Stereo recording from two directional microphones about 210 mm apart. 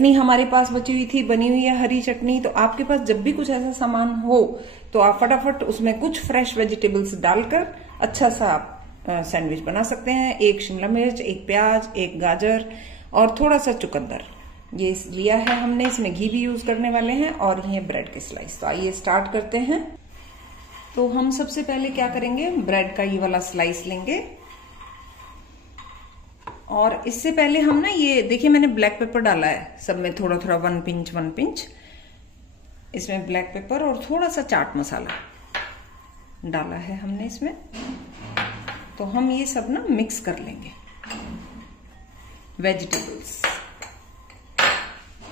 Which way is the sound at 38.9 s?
50° left (ahead or behind).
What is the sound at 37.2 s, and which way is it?
A woman's voice, 50° left (ahead or behind).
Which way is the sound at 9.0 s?
35° right (ahead or behind).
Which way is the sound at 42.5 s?
50° left (ahead or behind).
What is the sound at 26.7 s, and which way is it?
A woman's voice, 45° left (ahead or behind).